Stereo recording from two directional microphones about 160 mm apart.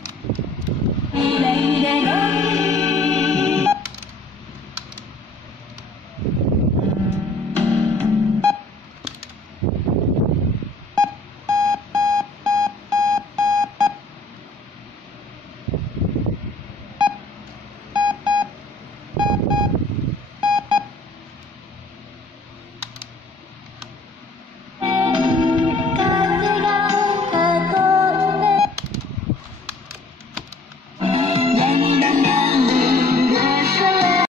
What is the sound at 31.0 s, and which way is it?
Music, 35° right (ahead or behind).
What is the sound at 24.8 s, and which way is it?
Music, 30° right (ahead or behind).